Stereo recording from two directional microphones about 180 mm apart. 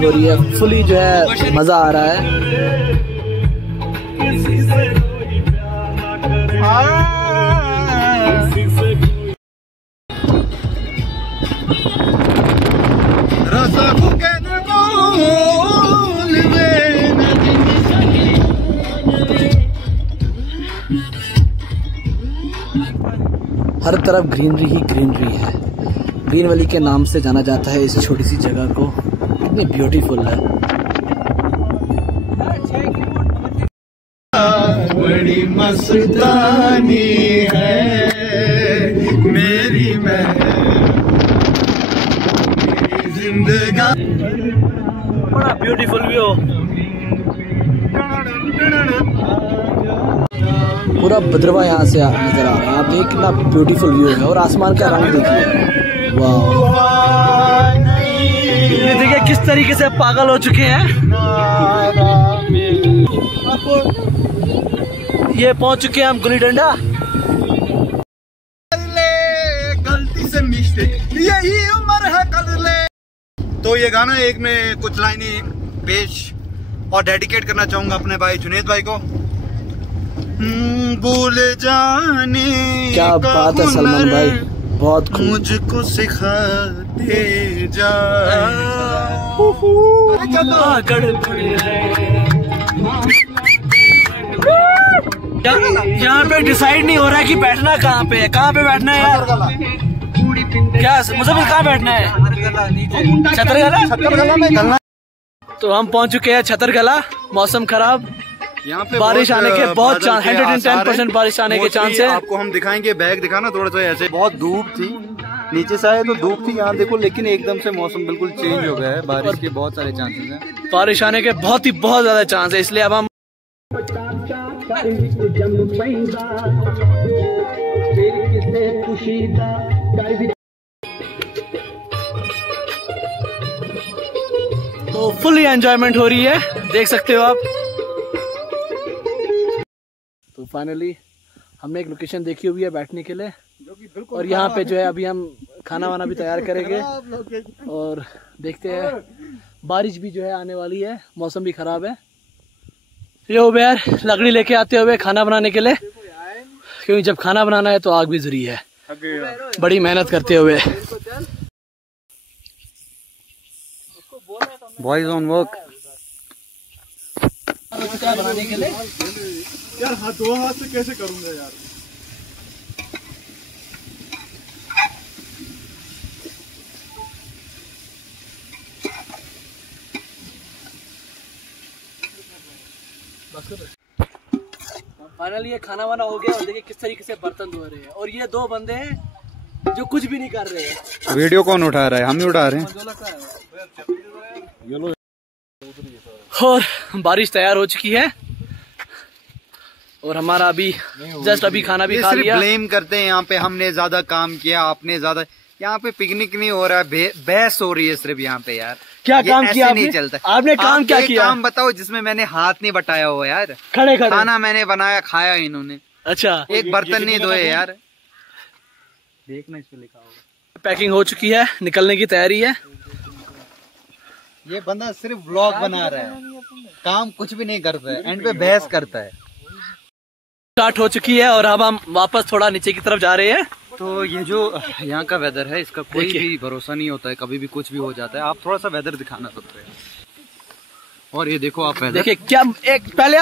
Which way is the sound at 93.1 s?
Centre (ahead or behind).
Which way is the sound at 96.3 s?
Centre (ahead or behind).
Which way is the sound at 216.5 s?
15° left (ahead or behind).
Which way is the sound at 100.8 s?
5° right (ahead or behind).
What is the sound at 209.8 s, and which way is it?
Speech, 15° left (ahead or behind).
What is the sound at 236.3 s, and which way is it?
Speech, 20° left (ahead or behind).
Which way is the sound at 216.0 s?
5° right (ahead or behind).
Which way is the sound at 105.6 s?
5° left (ahead or behind).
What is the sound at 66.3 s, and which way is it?
Speech, 15° right (ahead or behind).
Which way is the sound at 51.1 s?
20° right (ahead or behind).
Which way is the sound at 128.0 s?
25° right (ahead or behind).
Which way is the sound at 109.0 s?
10° right (ahead or behind).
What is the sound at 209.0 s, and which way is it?
Speech, centre (ahead or behind).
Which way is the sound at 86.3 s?
15° left (ahead or behind).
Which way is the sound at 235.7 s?
Centre (ahead or behind).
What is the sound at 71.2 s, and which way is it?
Music, centre (ahead or behind).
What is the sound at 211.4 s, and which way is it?
Speech, 15° left (ahead or behind).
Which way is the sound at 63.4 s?
30° right (ahead or behind).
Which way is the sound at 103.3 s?
Centre (ahead or behind).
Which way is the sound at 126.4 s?
20° right (ahead or behind).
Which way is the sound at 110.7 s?
5° right (ahead or behind).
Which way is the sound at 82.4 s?
15° right (ahead or behind).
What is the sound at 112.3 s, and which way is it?
Speech, 15° left (ahead or behind).